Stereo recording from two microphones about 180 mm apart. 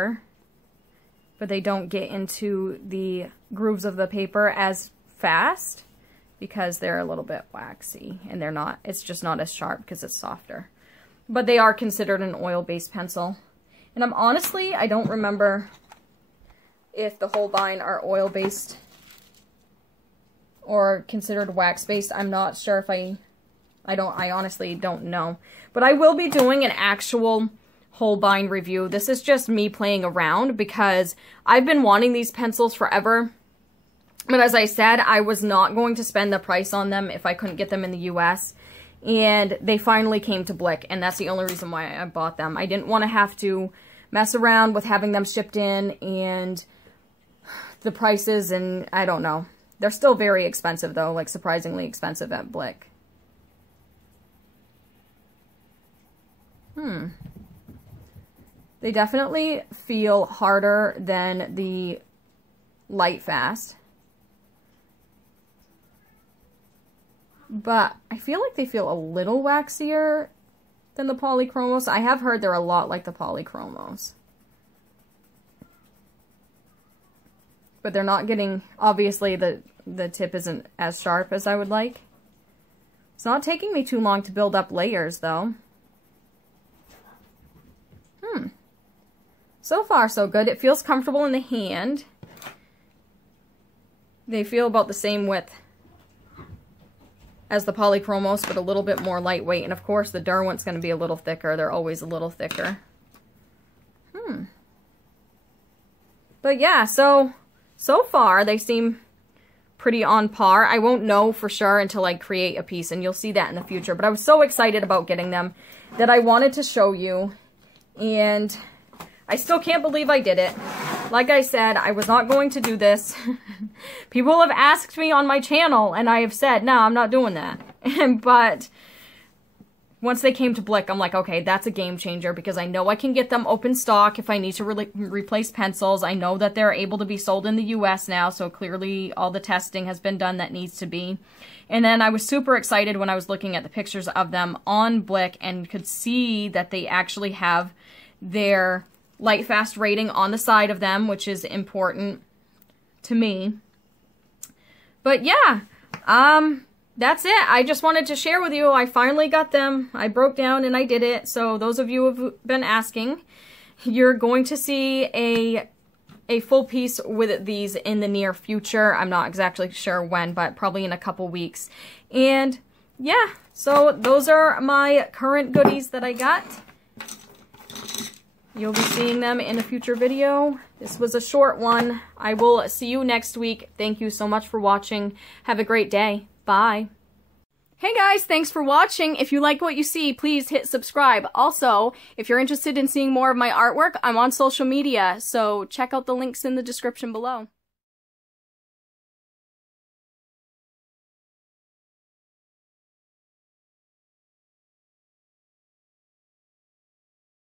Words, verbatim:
but they don't get into the grooves of the paper as fast because they're a little bit waxy and they're not, it's just not as sharp because it's softer. But they are considered an oil-based pencil. And I'm honestly, I don't remember if the Holbein are oil-based or considered wax-based. I'm not sure if I, I don't, I honestly don't know. But I will be doing an actual Holbein review. This is just me playing around because I've been wanting these pencils forever. But as I said, I was not going to spend the price on them if I couldn't get them in the U S. And they finally came to Blick, and that's the only reason why I bought them. I didn't want to have to mess around with having them shipped in and the prices, and I don't know. They're still very expensive though, like surprisingly expensive at Blick. Hmm. They definitely feel harder than the Light Fast. But I feel like they feel a little waxier than the Polychromos. I have heard they're a lot like the Polychromos. But they're not getting, obviously the, the tip isn't as sharp as I would like. It's not taking me too long to build up layers though. Hmm. So far so good. It feels comfortable in the hand. They feel about the same width as the Polychromos, but a little bit more lightweight. And of course the Derwent's going to be a little thicker. They're always a little thicker. Hmm. But yeah, so, so far they seem pretty on par. I won't know for sure until I create a piece, and you'll see that in the future. But I was so excited about getting them that I wanted to show you, and I still can't believe I did it. Like I said, I was not going to do this. People have asked me on my channel, and I have said, no, I'm not doing that. But once they came to Blick, I'm like, okay, that's a game changer, because I know I can get them open stock if I need to re replace pencils. I know that they're able to be sold in the U S now, so clearly all the testing has been done that needs to be. And then I was super excited when I was looking at the pictures of them on Blick and could see that they actually have their Light Fast rating on the side of them, which is important to me. But yeah, um, that's it. I just wanted to share with you. I finally got them. I broke down and I did it. So those of you who have been asking, you're going to see a a full piece with these in the near future. I'm not exactly sure when, but probably in a couple weeks. And yeah, so those are my current goodies that I got. You'll be seeing them in a future video. This was a short one. I will see you next week. Thank you so much for watching. Have a great day. Bye. Hey guys, thanks for watching. If you like what you see, please hit subscribe. Also, if you're interested in seeing more of my artwork, I'm on social media, so check out the links in the description below.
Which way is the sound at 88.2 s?
15° right (ahead or behind).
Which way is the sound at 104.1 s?
15° right (ahead or behind).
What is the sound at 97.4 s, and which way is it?
A woman's voice, 5° right (ahead or behind).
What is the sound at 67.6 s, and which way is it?
Speech, 15° right (ahead or behind).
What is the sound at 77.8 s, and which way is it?
A woman's voice, 15° right (ahead or behind).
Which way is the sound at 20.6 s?
25° right (ahead or behind).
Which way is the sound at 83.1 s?
15° right (ahead or behind).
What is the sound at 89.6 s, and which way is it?
A woman's voice, 20° right (ahead or behind).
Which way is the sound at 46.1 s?
20° right (ahead or behind).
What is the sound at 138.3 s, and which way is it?
Speech, 5° right (ahead or behind).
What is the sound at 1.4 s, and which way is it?
Speech, 10° right (ahead or behind).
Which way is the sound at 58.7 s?
15° right (ahead or behind).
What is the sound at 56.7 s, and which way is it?
Speech, 15° right (ahead or behind).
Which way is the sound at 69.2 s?
20° right (ahead or behind).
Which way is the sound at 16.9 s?
15° right (ahead or behind).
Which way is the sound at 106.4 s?
15° right (ahead or behind).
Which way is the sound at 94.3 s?
Centre (ahead or behind).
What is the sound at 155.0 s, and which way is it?
Speech, 5° right (ahead or behind).